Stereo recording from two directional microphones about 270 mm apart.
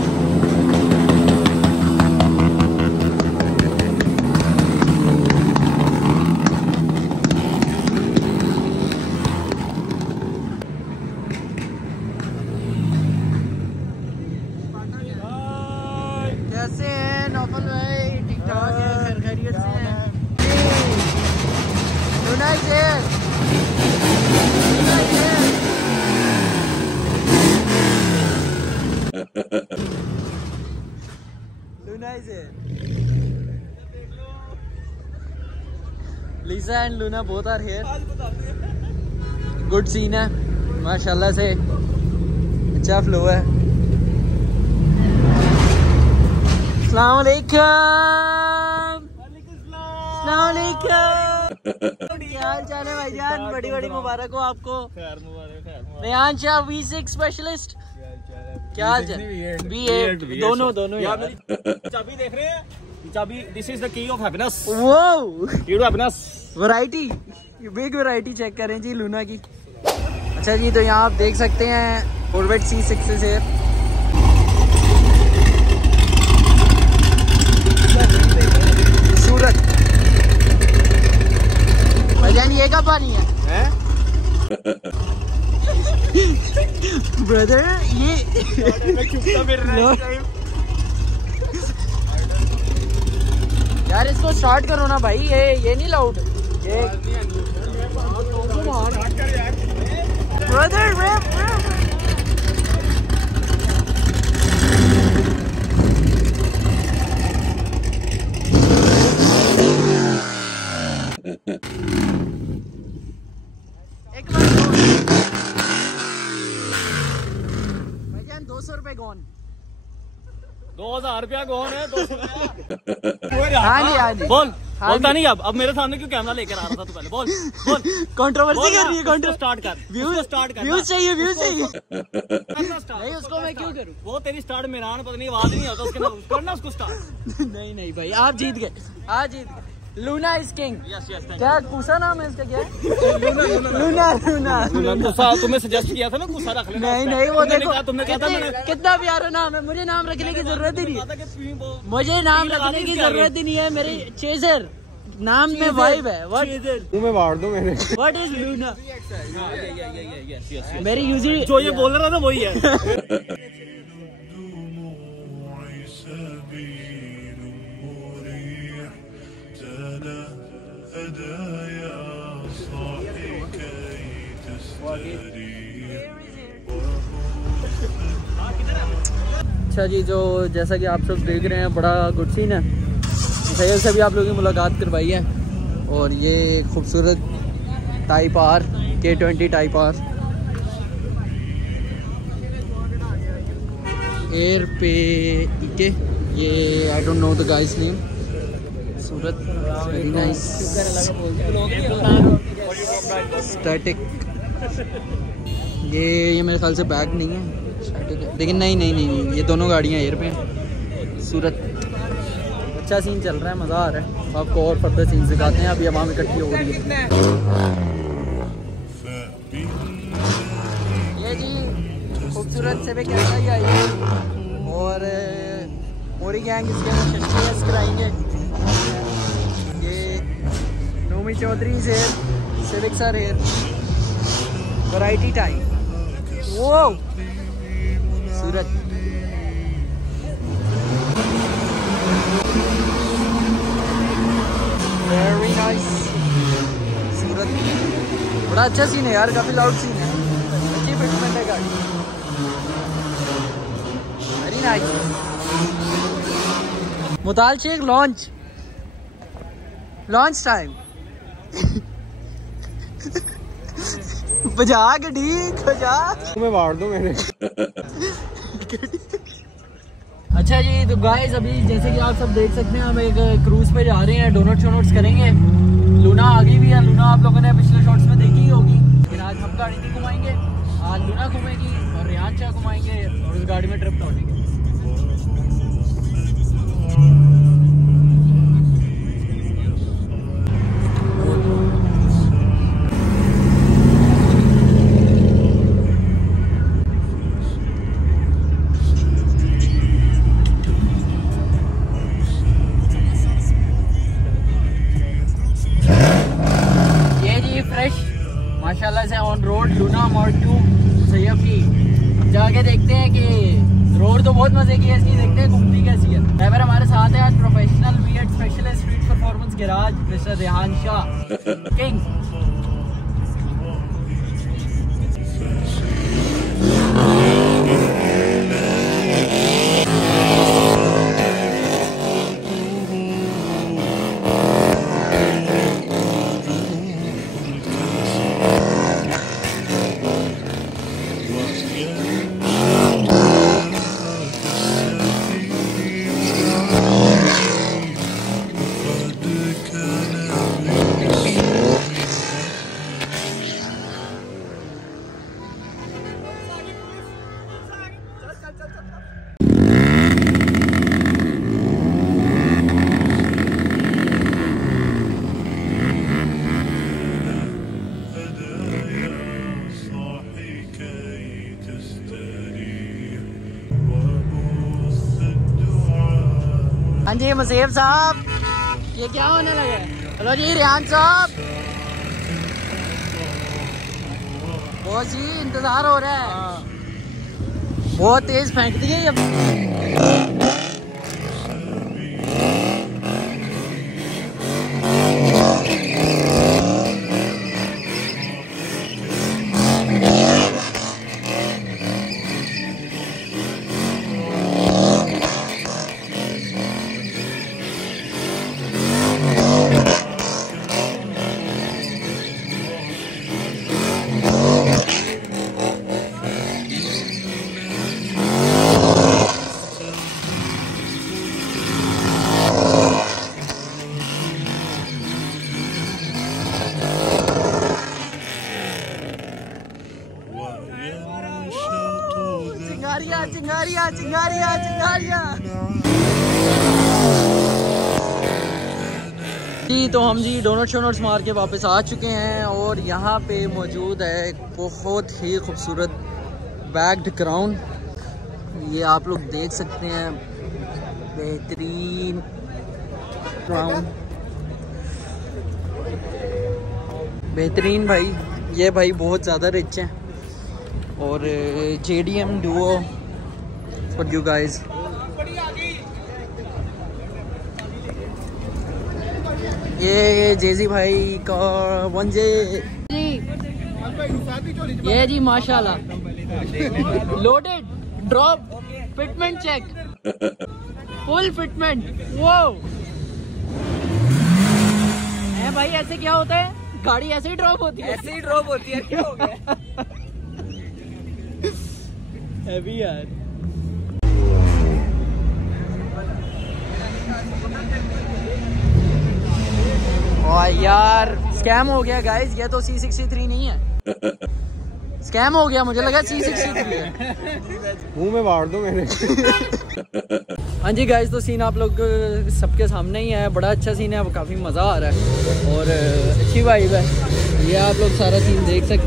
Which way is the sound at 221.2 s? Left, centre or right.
Centre.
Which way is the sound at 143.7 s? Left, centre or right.
Centre.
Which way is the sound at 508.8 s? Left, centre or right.
Centre.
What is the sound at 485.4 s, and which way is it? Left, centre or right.
Speech, centre.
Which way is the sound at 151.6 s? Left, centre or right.
Right.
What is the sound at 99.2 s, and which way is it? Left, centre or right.
Vehicle, right.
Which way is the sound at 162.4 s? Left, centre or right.
Right.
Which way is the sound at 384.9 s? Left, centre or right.
Centre.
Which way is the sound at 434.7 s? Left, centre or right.
Centre.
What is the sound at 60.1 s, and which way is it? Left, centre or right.
Speech, right.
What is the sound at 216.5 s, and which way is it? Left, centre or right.
Speech, left.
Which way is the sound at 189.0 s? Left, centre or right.
Centre.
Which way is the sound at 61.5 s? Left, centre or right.
Centre.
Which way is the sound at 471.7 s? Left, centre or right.
Centre.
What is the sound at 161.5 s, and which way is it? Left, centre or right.
A man's voice, centre.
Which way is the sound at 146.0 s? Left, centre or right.
Centre.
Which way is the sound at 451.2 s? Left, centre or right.
Centre.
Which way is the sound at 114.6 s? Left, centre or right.
Right.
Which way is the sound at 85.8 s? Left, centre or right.
Right.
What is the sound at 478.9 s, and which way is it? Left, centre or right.
Speech, centre.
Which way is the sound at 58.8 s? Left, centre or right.
Centre.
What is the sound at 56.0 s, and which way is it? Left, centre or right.
Speech, centre.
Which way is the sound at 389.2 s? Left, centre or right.
Centre.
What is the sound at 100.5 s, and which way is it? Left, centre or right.
Vehicle, centre.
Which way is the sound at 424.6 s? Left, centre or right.
Centre.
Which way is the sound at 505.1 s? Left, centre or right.
Centre.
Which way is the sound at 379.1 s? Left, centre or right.
Right.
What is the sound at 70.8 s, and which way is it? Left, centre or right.
Speech, centre.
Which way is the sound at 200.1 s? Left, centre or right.
Centre.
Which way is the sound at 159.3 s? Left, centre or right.
Right.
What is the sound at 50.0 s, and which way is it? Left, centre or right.
Child singing, centre.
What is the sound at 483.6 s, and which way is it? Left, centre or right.
Vehicle, centre.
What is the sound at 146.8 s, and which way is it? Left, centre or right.
A man's voice, centre.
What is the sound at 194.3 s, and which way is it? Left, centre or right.
Speech, centre.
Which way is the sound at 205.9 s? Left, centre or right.
Centre.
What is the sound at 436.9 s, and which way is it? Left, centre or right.
Vehicle, centre.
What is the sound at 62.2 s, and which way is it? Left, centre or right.
Speech, left.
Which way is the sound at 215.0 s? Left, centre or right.
Centre.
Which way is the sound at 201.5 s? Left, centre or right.
Left.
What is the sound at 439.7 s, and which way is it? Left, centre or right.
Speech, right.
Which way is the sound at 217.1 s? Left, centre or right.
Left.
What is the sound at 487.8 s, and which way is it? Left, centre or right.
Speech, centre.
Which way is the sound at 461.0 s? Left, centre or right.
Centre.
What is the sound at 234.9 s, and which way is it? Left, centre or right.
Speech, centre.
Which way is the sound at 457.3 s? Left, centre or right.
Centre.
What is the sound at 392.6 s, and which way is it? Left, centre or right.
Vehicle, centre.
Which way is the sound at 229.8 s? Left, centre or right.
Centre.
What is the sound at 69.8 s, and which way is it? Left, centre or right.
Vehicle, centre.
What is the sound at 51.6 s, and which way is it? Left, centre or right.
Speech, centre.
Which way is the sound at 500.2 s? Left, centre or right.
Centre.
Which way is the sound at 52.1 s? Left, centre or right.
Right.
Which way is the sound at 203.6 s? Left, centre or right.
Centre.